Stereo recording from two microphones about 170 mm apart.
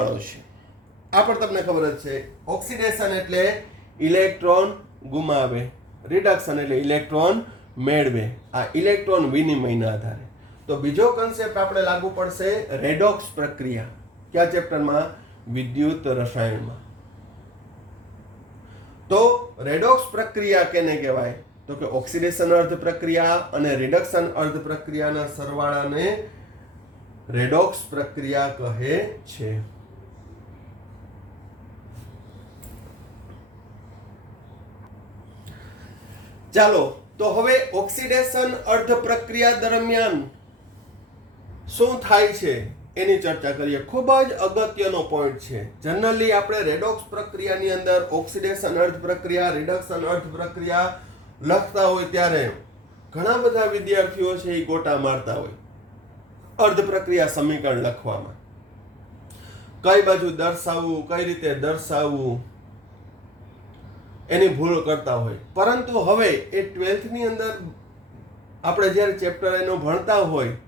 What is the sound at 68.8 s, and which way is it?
Speech, 40° right (ahead or behind).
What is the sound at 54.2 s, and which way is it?
A man's voice, 45° right (ahead or behind).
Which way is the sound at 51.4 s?
40° right (ahead or behind).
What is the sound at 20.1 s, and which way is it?
Speech, 55° right (ahead or behind).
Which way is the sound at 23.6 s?
50° right (ahead or behind).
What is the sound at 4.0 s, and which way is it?
A man's voice, 45° right (ahead or behind).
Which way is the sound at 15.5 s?
40° right (ahead or behind).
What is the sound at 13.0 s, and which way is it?
Speech, 50° right (ahead or behind).